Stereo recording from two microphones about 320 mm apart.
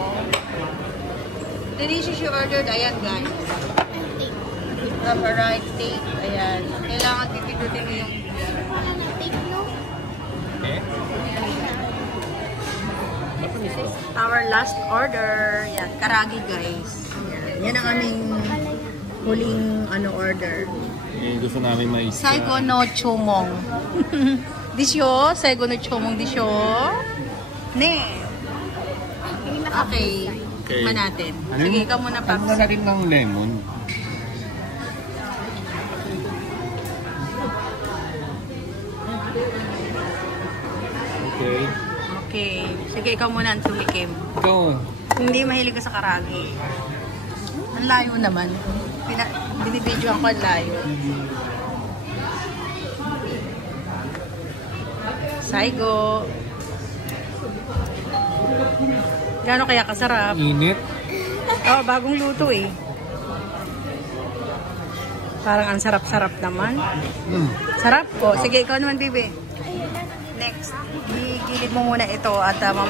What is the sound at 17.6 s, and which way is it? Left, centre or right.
A woman's voice, centre.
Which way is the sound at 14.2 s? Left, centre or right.
Centre.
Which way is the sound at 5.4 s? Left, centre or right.
Centre.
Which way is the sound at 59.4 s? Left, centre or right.
Centre.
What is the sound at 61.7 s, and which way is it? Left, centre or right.
Speech, centre.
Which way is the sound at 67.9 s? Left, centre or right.
Centre.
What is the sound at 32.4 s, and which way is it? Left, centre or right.
Speech, right.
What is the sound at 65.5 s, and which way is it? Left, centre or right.
Speech, centre.